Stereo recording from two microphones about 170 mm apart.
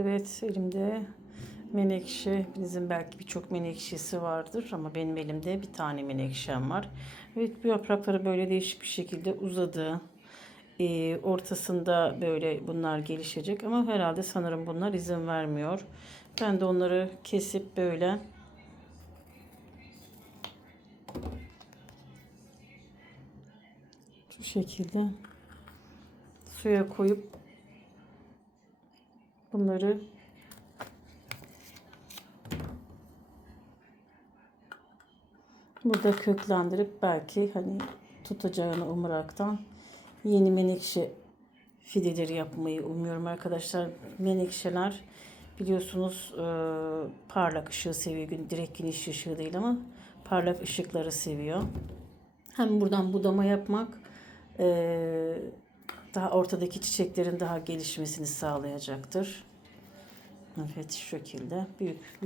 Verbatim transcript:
Evet, elimde menekşe. Bizim belki birçok menekşesi vardır ama benim elimde bir tane menekşem var. Evet, bu yaprakları böyle değişik bir şekilde uzadı. Ee, ortasında böyle bunlar gelişecek ama herhalde sanırım bunlar izin vermiyor. Ben de onları kesip böyle şu şekilde suya koyup bunları burada köklendirip belki hani tutacağını umaraktan yeni menekşe fideleri yapmayı umuyorum arkadaşlar. Menekşeler biliyorsunuz e, parlak ışığı seviyor. Direkt güneş ışığı değil ama parlak ışıkları seviyor. Hem buradan budama yapmak e, daha ortadaki çiçeklerin daha gelişmesini sağlayacaktır. Evet, şu şekilde büyük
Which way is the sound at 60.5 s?
Centre (ahead or behind).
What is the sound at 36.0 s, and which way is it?
A woman's voice, 25° left (ahead or behind).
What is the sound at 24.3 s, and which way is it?
A woman's voice, 25° left (ahead or behind).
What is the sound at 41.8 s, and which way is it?
A woman's voice, 10° left (ahead or behind).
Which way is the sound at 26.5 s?
10° left (ahead or behind).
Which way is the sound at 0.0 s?
5° left (ahead or behind).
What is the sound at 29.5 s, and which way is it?
A woman's voice, 10° left (ahead or behind).